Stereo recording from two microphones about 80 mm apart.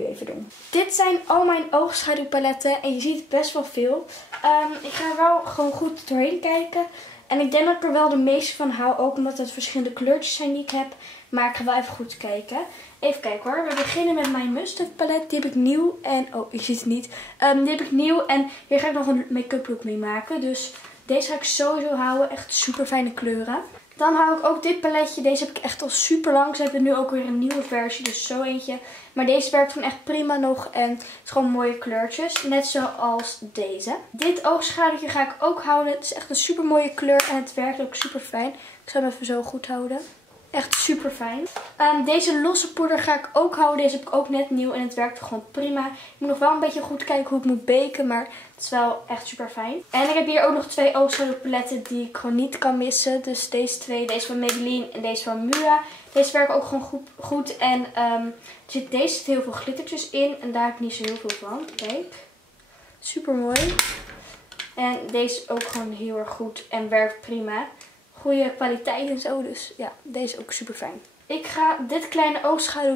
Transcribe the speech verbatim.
even doen. Dit zijn al mijn oogschaduwpaletten en je ziet best wel veel. Um, ik ga er wel gewoon goed doorheen kijken. En ik denk dat ik er wel de meeste van hou, ook omdat het verschillende kleurtjes zijn die ik heb. Maar ik ga wel even goed kijken. Even kijken hoor. We beginnen met mijn mustard palet. Die heb ik nieuw. En oh, je ziet het niet. Um, die heb ik nieuw. En hier ga ik nog een make-up look mee maken. Dus deze ga ik sowieso houden. Echt super fijne kleuren. Dan hou ik ook dit paletje. Deze heb ik echt al super lang. Ze hebben nu ook weer een nieuwe versie. Dus zo eentje. Maar deze werkt gewoon echt prima nog. En het is gewoon mooie kleurtjes. Net zoals deze. Dit oogschaduwtje ga ik ook houden. Het is echt een super mooie kleur. En het werkt ook super fijn. Ik zal hem even zo goed houden. Echt super fijn. Um, deze losse poeder ga ik ook houden. Deze heb ik ook net nieuw. En het werkt gewoon prima. Ik moet nog wel een beetje goed kijken hoe ik moet baken. Maar het is wel echt super fijn. En ik heb hier ook nog twee oogschaduwpaletten die ik gewoon niet kan missen. Dus deze twee. Deze van Maybelline en deze van Mura. Deze werken ook gewoon goed. goed. En um, er zit, deze zit heel veel glittertjes in. En daar heb ik niet zo heel veel van. Kijk. Super mooi. En deze is ook gewoon heel erg goed. En werkt prima. Goede kwaliteit en zo. Dus ja, deze is ook super fijn. Ik ga dit kleine oogschaduw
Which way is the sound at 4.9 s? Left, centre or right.
Centre.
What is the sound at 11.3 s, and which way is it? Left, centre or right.
A woman's voice, left.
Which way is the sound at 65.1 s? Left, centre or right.
Centre.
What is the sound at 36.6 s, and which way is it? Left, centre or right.
A woman's voice, left.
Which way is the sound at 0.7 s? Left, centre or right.
Left.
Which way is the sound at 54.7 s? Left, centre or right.
Left.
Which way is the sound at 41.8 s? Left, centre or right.
Centre.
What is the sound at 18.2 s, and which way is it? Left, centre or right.
A woman's voice, left.